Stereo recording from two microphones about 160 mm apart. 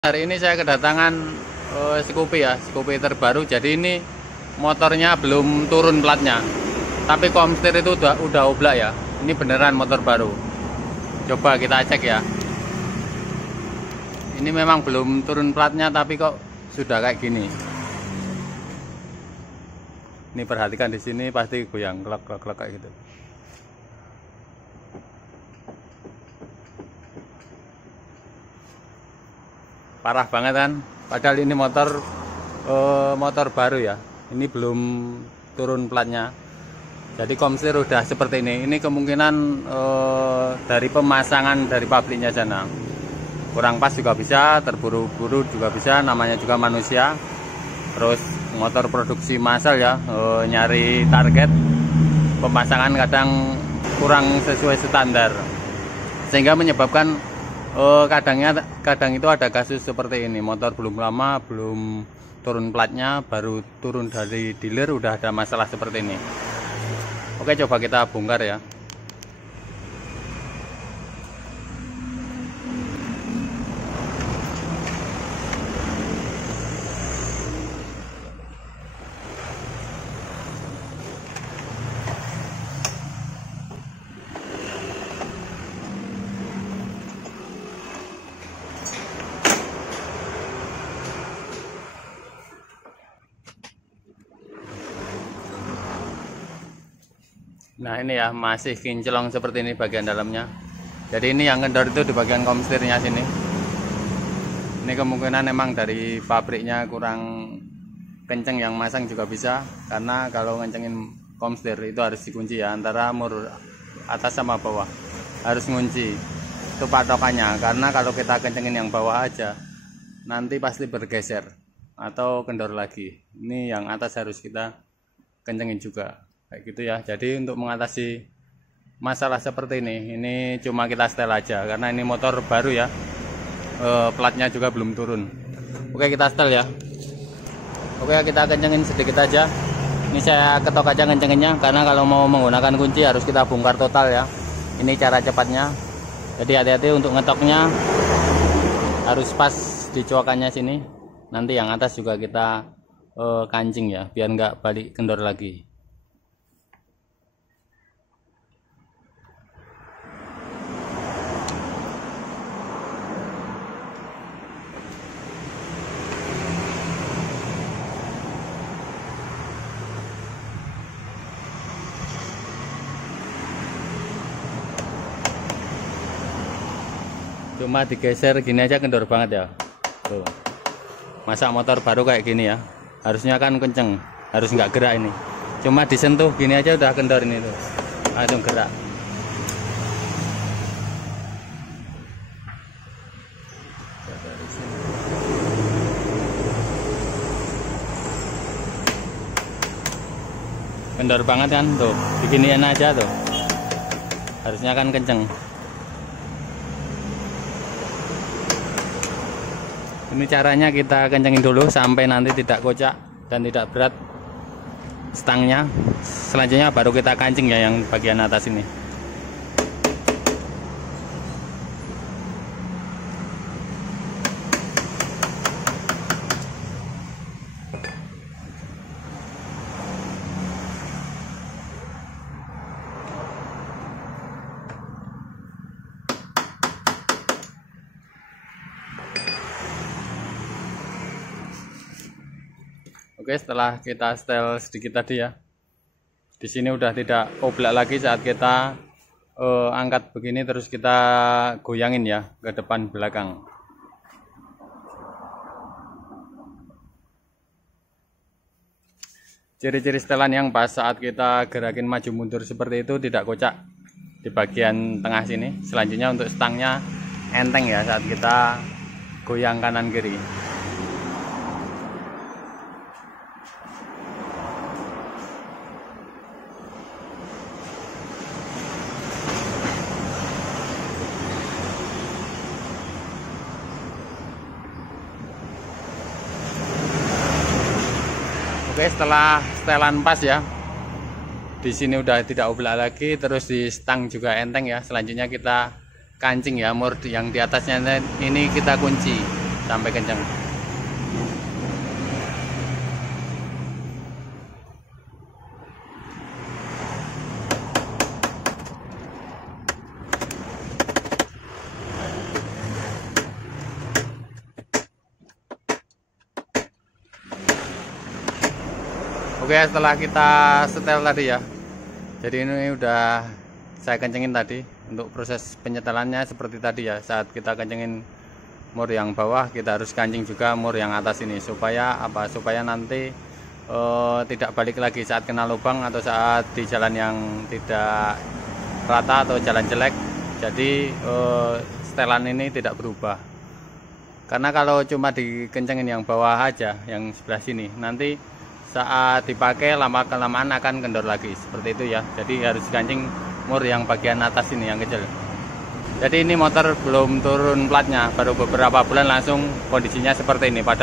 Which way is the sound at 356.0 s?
5° right (ahead or behind).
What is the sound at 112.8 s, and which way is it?
A man's voice, 15° right (ahead or behind).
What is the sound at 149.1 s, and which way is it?
Speech, 30° left (ahead or behind).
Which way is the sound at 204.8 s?
55° left (ahead or behind).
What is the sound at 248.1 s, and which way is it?
Speech, 5° left (ahead or behind).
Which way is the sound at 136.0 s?
25° left (ahead or behind).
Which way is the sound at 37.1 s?
25° left (ahead or behind).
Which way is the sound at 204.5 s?
40° left (ahead or behind).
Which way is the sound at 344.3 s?
Centre (ahead or behind).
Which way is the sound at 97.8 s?
10° left (ahead or behind).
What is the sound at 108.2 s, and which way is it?
Speech, 20° right (ahead or behind).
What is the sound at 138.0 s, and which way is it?
Speech, 25° left (ahead or behind).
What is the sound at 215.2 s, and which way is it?
Speech, 75° left (ahead or behind).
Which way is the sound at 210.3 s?
70° left (ahead or behind).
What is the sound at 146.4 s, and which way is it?
Speech, 30° left (ahead or behind).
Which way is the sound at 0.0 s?
5° right (ahead or behind).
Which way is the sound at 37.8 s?
Centre (ahead or behind).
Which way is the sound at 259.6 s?
15° left (ahead or behind).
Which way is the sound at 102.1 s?
20° right (ahead or behind).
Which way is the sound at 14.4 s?
10° left (ahead or behind).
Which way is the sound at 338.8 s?
Centre (ahead or behind).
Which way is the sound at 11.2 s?
5° left (ahead or behind).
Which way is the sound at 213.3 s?
35° left (ahead or behind).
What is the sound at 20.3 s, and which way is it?
Speech, 15° left (ahead or behind).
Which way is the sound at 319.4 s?
Centre (ahead or behind).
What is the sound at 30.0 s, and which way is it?
Speech, 10° left (ahead or behind).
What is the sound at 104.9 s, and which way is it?
Speech, 10° right (ahead or behind).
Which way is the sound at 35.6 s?
15° left (ahead or behind).